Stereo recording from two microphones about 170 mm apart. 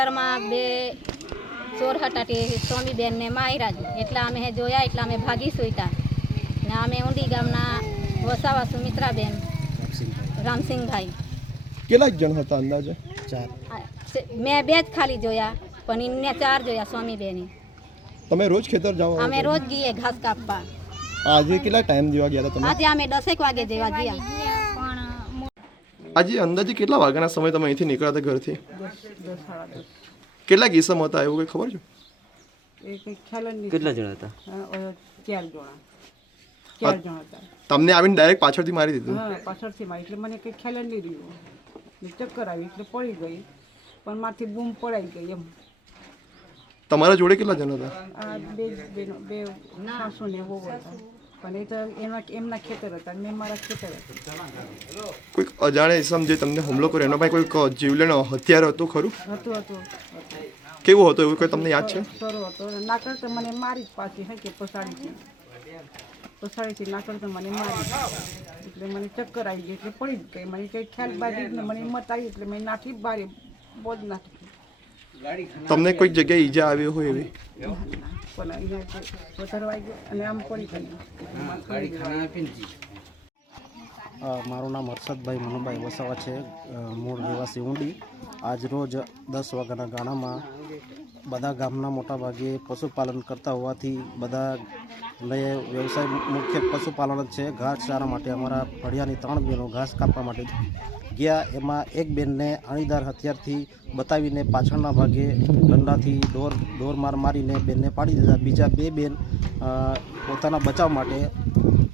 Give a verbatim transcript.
માં બે ચોર હતા તે સ્વામીબેનને માર્યા એટલા અમે જોયા એટલા અમે ભાગી સુઈતા ને અમે ઊંડી ગામના વસાવા સુમિત્રાબેન રામસિંહભાઈ કેટલા જણ હતા અંદાજે? ચાર. મેં બે જ ખાલી જોયા પણ ઇન્ને ચાર જોયા સ્વામીબેને. તમે રોજ ખેતર જાઓ? અમે રોજ ગઈએ ઘાસ કાપવા. આજે કેટલા ટાઈમ જેવા ગયા હતા તમે? આજે અમે દસેક વાગે જેવા ગયા. આજે અંદાજે કેટલા વાગ્યાના સમય તમે અહીંથી નીકળ્યા હતા ઘરથી? કેટલા કિસ્સામાં હતા એવું કંઈ ખબર છે? કેટલા જણા હતા? ચાર જણા. ચાર જણા હતા. તમને આવીને ડાયરેક્ટ પાછળથી મારી દીધું? હા, પાછળથી મારી. એટલે મને કંઈ ખ્યાલ જ નહીં રહ્યું. ચક્કર આવી એટલે પડી ગઈ પણ મારથી બૂમ પડાઈ ગઈ એમ. તમારા જોડે કેટલા જણા હતા? આ બે બેનો બે સાસુ ને વહુ હતા પણ એ તો એના એમના ખેતર હતા મેં મારા ખેતર હતા. કોઈ અજાણે ઇસમ જે તમને હુમલો કર્યો એનો ભાઈ કોઈ જીવલેણ હથિયાર હતું ખરું? હતું હતું. કેવું હતું એવું કોઈ તમને યાદ છે? સરો હતો. ના કરતો મને મારી જ પાછી હે કે પસાડીથી પસાડીથી ના કરતો મને મારી એટલે મને ચક્કર આવી ગઈ એટલે પડી જ ગઈ. મને કંઈ ખ્યાલ બાજી ને મને હિંમત આવી એટલે મેં નાઠી બારી બહુ જ નાઠી. તમને કોઈ જગ્યાએ ઈજા આવી હોય એવી? પણ અહીંયા વધારવાઈ ગયો અને આમ પડી ગઈ. મારું નામ હર્ષદભાઈ મનુભાઈ વસાવા છે, મૂળ નિવાસી ઊંડી. આજ રોજ દસ વાગ્યાના ગાળામાં બધા ગામના મોટાભાગે પશુપાલન કરતા હોવાથી બધા લઈ વ્યવસાય મુખ્ય પશુપાલન જ છે. ઘાસચારા માટે અમારા ફળિયાની ત્રણ બહેનો ઘાસ કાપવા માટે ગયા. એમાં એક બેનને અણીદાર હથિયારથી બતાવીને પાછળના ભાગે દંડાથી દોર દોર માર મારીને બેનને પાડી દીધા. બીજા બે બેન પોતાના બચાવ માટે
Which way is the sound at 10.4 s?
10° left (ahead or behind).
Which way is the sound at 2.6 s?
35° left (ahead or behind).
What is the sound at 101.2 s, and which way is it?
Speech, 15° left (ahead or behind).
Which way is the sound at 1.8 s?
5° left (ahead or behind).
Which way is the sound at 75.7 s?
25° left (ahead or behind).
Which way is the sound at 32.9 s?
25° left (ahead or behind).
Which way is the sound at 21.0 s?
5° right (ahead or behind).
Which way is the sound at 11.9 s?
45° right (ahead or behind).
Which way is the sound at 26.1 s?
30° left (ahead or behind).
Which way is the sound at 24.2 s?
70° left (ahead or behind).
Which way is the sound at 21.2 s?
45° right (ahead or behind).